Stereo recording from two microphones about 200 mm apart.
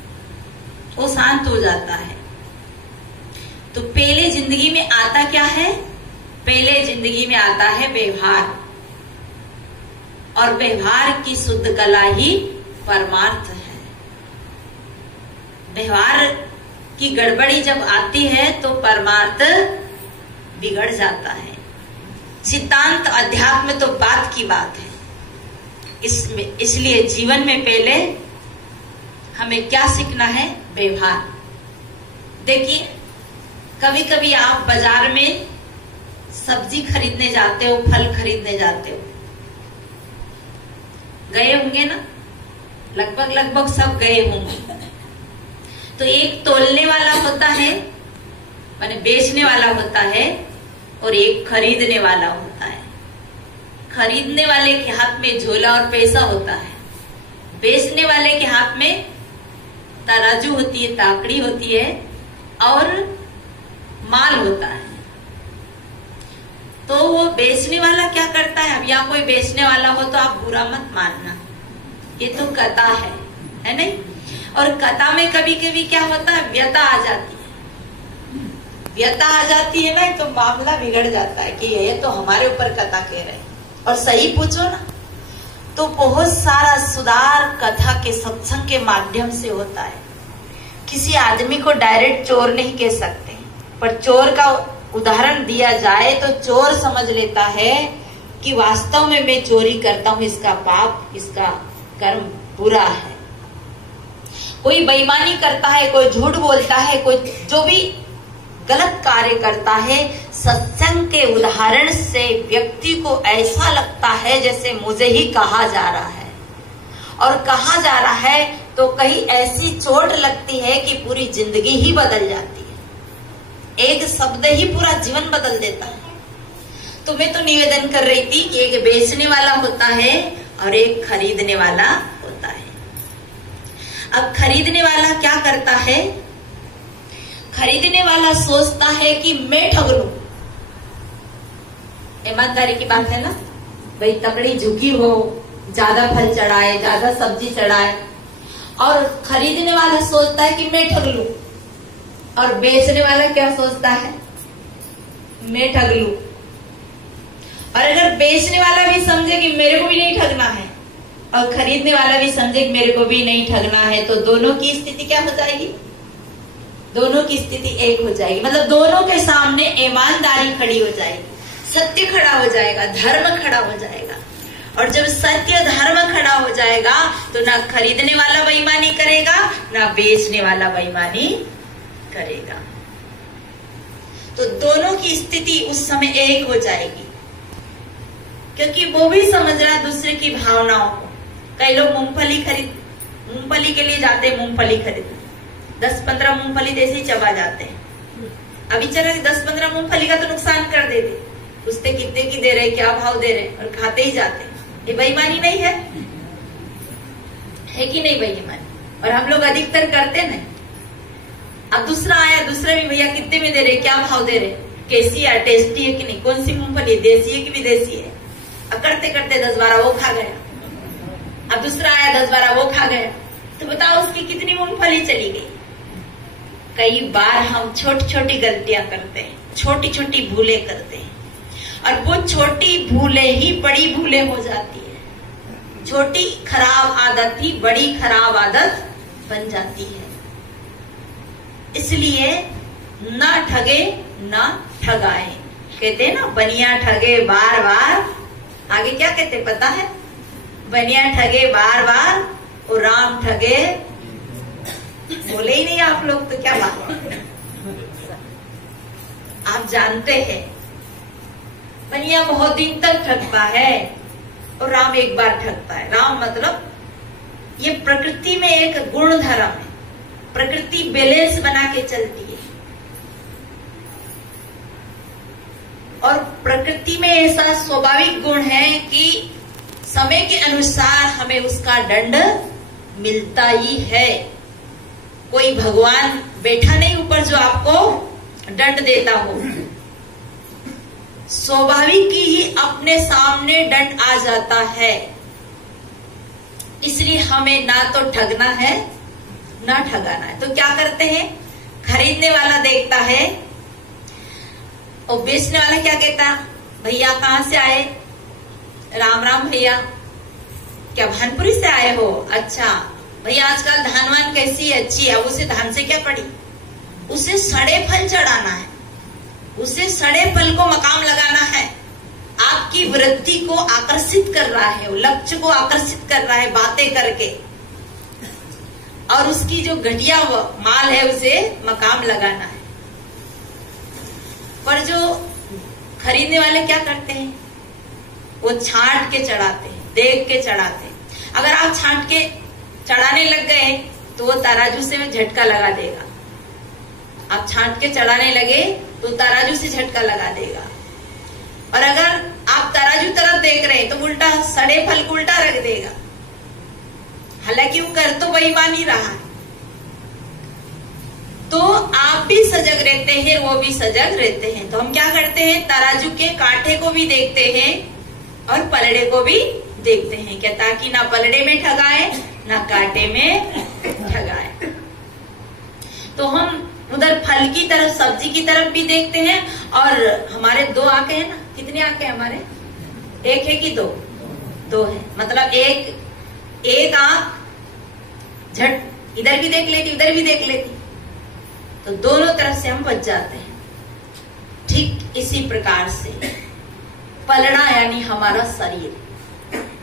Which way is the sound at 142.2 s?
20° left (ahead or behind).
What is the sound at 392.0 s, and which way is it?
A woman's voice, 60° left (ahead or behind).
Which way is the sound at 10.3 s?
55° left (ahead or behind).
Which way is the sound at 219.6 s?
60° left (ahead or behind).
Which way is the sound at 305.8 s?
55° left (ahead or behind).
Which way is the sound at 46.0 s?
60° left (ahead or behind).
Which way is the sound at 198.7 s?
60° left (ahead or behind).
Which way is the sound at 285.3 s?
60° left (ahead or behind).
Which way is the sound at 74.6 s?
60° left (ahead or behind).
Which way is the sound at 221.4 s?
60° left (ahead or behind).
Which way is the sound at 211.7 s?
60° left (ahead or behind).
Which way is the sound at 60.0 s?
60° left (ahead or behind).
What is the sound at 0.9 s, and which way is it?
A woman's voice, 55° left (ahead or behind).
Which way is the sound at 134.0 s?
60° left (ahead or behind).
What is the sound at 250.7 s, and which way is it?
A woman's voice, 60° left (ahead or behind).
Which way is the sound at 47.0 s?
60° left (ahead or behind).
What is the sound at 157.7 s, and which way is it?
A woman's voice, 45° right (ahead or behind).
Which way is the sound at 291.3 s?
60° left (ahead or behind).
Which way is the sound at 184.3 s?
55° left (ahead or behind).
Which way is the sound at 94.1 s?
5° right (ahead or behind).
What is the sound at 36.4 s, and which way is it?
A woman's voice, 65° left (ahead or behind).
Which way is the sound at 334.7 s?
55° left (ahead or behind).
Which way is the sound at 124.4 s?
30° left (ahead or behind).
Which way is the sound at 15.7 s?
60° left (ahead or behind).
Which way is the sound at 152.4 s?
40° right (ahead or behind).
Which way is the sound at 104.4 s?
25° right (ahead or behind).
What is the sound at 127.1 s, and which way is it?
A woman's voice, 50° left (ahead or behind).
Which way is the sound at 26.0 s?
60° left (ahead or behind).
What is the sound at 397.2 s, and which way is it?
A woman's voice, 60° left (ahead or behind).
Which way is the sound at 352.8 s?
60° left (ahead or behind).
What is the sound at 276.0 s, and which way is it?
A woman's voice, 60° left (ahead or behind).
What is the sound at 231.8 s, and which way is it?
A woman's voice, 65° left (ahead or behind).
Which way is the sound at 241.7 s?
60° left (ahead or behind).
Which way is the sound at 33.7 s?
60° left (ahead or behind).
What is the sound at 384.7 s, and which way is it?
A woman's voice, 60° left (ahead or behind).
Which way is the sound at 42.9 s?
60° left (ahead or behind).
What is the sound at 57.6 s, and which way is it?
A woman's voice, 60° left (ahead or behind).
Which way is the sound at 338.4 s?
60° left (ahead or behind).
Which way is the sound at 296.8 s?
60° left (ahead or behind).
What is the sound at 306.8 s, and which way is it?
A woman's voice, 55° left (ahead or behind).